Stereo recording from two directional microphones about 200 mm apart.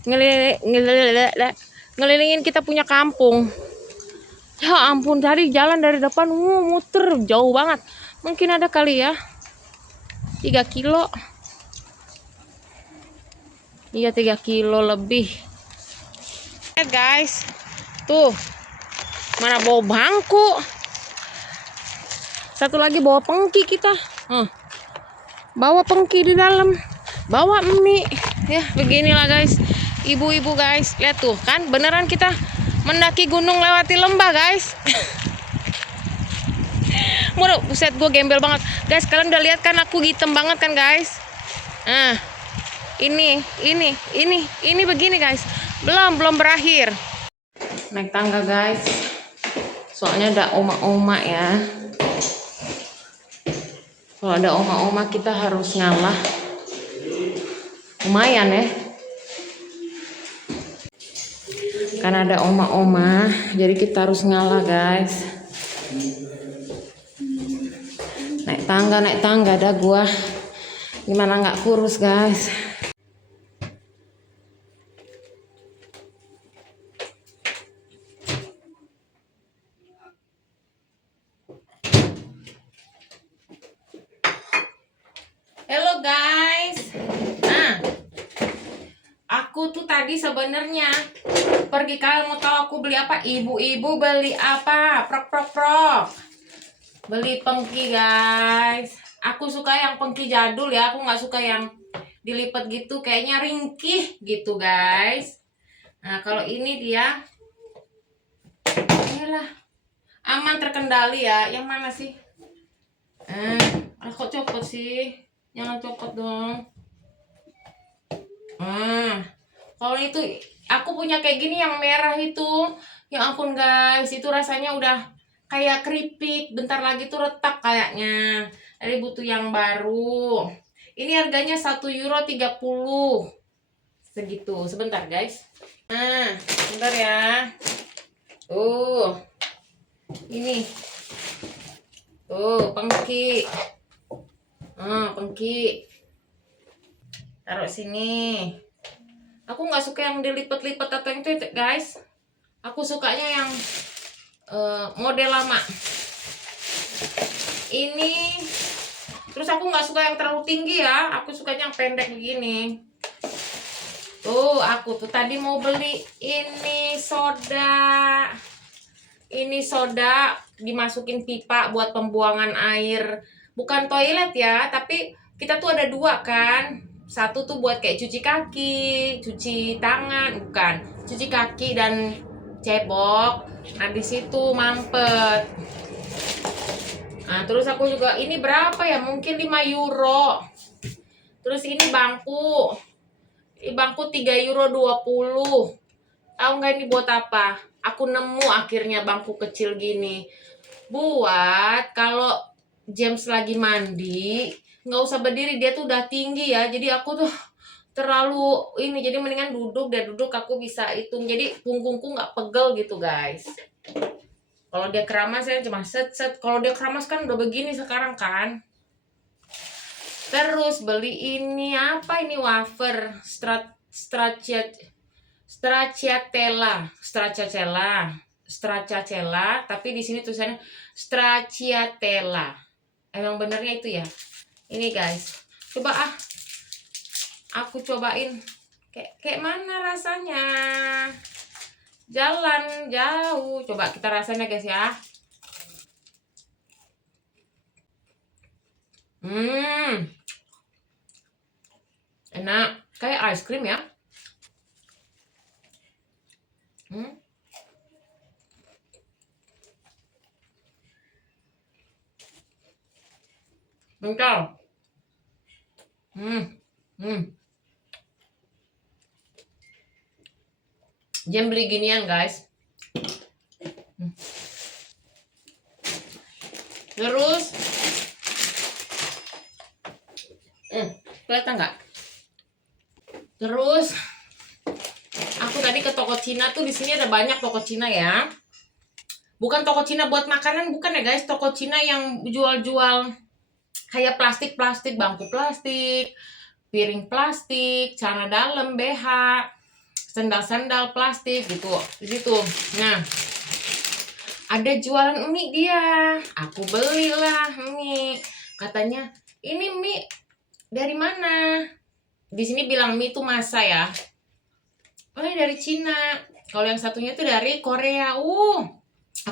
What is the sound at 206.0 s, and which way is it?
A woman's voice, 5° right (ahead or behind).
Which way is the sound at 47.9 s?
5° left (ahead or behind).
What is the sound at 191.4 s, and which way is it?
Speech, 5° right (ahead or behind).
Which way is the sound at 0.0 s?
10° right (ahead or behind).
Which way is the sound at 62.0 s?
10° left (ahead or behind).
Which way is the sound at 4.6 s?
Centre (ahead or behind).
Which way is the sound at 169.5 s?
10° right (ahead or behind).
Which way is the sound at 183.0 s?
5° right (ahead or behind).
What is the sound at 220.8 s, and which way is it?
Speech, 5° right (ahead or behind).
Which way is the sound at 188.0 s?
10° right (ahead or behind).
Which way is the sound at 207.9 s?
10° right (ahead or behind).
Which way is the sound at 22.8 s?
15° right (ahead or behind).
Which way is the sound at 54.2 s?
Centre (ahead or behind).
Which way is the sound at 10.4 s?
Centre (ahead or behind).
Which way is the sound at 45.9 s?
10° right (ahead or behind).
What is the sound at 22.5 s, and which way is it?
Speech, 10° right (ahead or behind).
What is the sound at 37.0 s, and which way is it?
Speech, centre (ahead or behind).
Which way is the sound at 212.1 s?
10° right (ahead or behind).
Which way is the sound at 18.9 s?
Centre (ahead or behind).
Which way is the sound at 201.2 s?
5° right (ahead or behind).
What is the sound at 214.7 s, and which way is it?
A woman's voice, 10° right (ahead or behind).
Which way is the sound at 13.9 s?
5° right (ahead or behind).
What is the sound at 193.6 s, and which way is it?
Speech, 5° right (ahead or behind).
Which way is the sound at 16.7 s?
10° left (ahead or behind).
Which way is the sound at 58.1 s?
5° right (ahead or behind).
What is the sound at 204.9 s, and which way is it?
Speech, 5° right (ahead or behind).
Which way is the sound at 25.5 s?
20° right (ahead or behind).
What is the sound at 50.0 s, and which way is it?
A woman's voice, centre (ahead or behind).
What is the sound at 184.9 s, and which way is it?
Speech, 5° right (ahead or behind).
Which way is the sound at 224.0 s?
10° right (ahead or behind).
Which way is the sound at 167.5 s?
10° right (ahead or behind).